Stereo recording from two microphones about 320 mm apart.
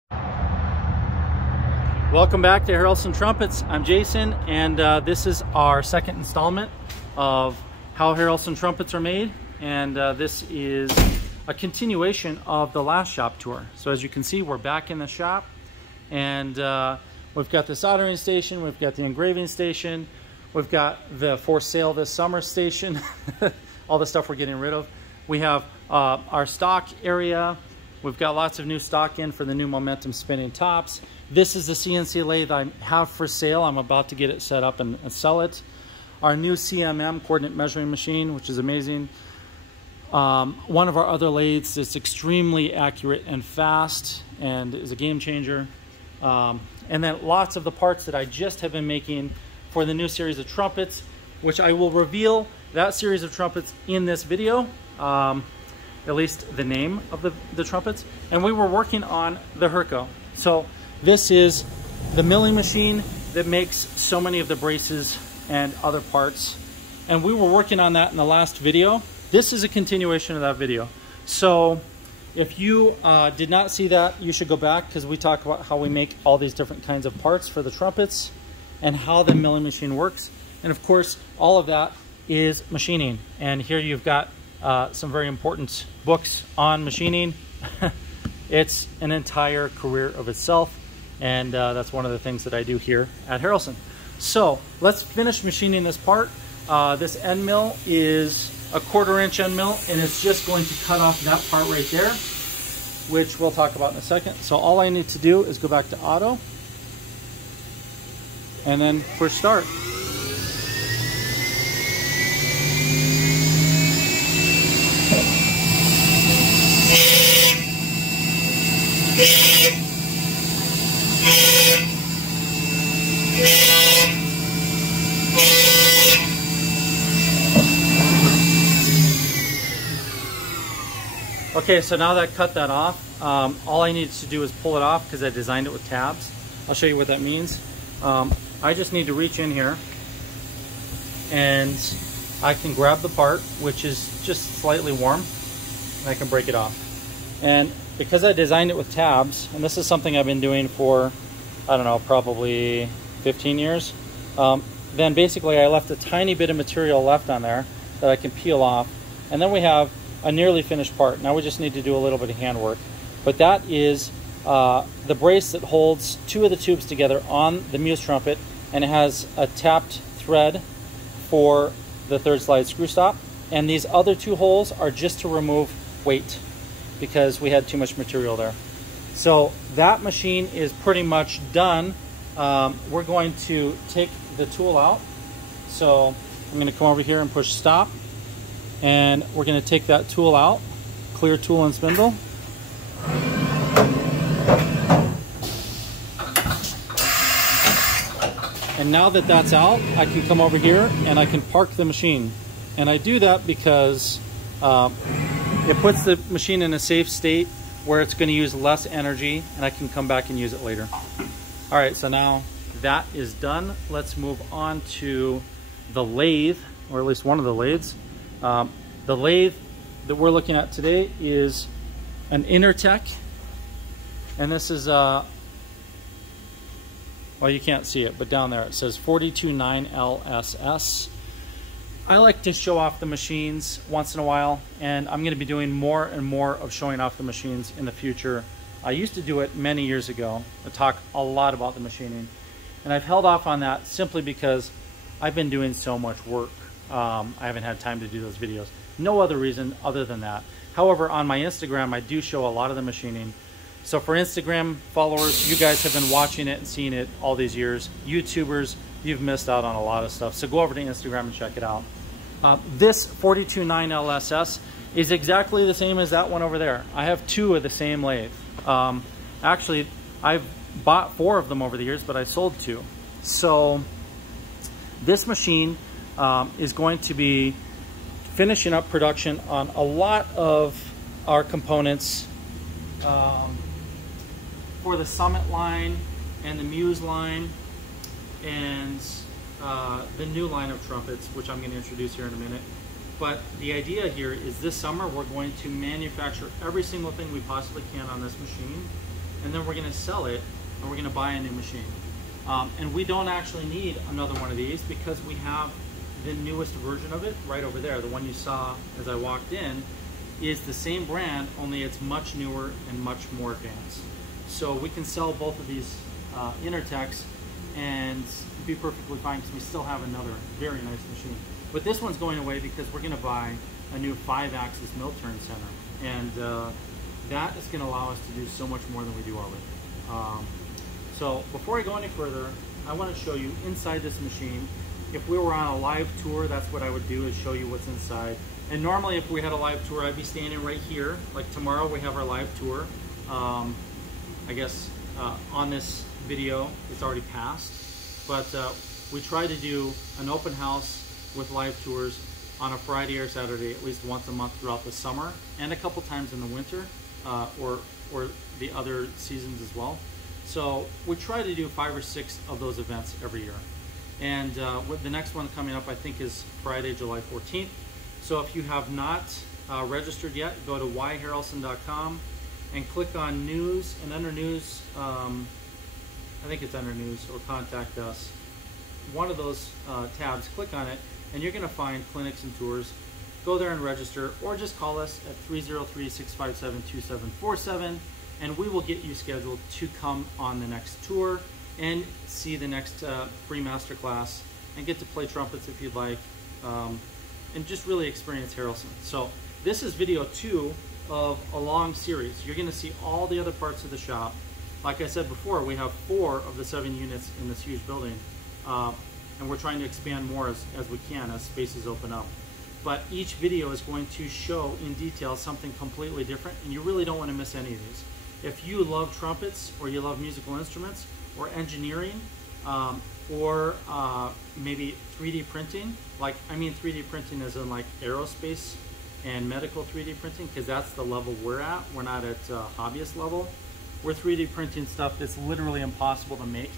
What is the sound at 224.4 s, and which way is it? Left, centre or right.
Speech, centre.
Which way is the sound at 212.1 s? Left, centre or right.
Right.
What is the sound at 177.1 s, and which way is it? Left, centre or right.
Speech, centre.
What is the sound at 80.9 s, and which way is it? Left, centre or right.
Speech, left.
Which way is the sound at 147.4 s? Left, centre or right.
Centre.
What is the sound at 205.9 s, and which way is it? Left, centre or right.
Speech, centre.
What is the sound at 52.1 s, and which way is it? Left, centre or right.
Speech, centre.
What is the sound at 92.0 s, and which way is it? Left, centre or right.
Speech, centre.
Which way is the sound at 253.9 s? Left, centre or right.
Centre.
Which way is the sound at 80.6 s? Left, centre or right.
Left.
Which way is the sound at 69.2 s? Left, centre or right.
Centre.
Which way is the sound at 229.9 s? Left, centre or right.
Centre.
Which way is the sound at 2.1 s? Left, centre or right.
Centre.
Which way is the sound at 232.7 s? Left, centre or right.
Centre.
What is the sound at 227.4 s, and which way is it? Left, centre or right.
Speech, left.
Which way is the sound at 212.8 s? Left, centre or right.
Centre.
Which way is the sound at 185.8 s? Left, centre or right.
Right.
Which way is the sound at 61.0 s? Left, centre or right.
Centre.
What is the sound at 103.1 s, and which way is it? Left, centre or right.
Speech, centre.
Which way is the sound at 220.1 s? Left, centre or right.
Centre.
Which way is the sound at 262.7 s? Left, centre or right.
Centre.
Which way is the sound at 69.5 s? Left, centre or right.
Left.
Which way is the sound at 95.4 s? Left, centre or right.
Left.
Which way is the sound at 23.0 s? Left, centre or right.
Centre.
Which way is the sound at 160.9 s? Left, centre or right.
Centre.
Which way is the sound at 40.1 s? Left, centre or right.
Centre.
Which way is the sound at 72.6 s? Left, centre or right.
Left.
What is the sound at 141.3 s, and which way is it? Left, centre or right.
Speech, centre.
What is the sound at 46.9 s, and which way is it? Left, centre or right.
Speech, centre.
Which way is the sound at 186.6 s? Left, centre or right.
Centre.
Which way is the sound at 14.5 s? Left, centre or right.
Centre.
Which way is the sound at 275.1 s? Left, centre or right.
Centre.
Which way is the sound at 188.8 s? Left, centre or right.
Centre.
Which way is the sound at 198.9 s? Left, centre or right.
Right.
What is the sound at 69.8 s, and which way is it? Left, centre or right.
Speech, centre.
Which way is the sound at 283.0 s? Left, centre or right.
Left.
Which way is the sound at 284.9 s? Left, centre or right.
Centre.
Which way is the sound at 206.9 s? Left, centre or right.
Centre.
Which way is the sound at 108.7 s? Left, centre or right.
Centre.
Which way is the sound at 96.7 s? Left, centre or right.
Centre.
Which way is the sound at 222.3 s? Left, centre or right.
Right.